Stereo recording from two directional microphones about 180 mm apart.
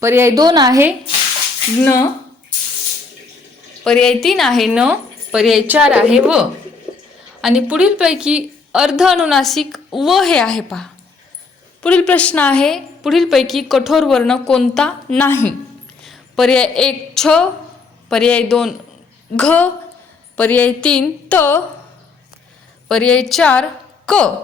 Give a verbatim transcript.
पर्याय दोन आहे न, पर्याय तीन आहे न, पर्याय चार आहे व. आणि पुढीलपैकी अर्ध अनुनासिक व हे आहे पहा. पुढील प्रश्न आहे पुढीलपैकी कठोर वर्ण कोणता नाही. पर्याय एक छ, पर्याय दोन घ, पर्याय तीन त, पर्याय चार क.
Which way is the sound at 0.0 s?
15° right (ahead or behind).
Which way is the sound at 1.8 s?
15° left (ahead or behind).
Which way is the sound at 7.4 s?
5° right (ahead or behind).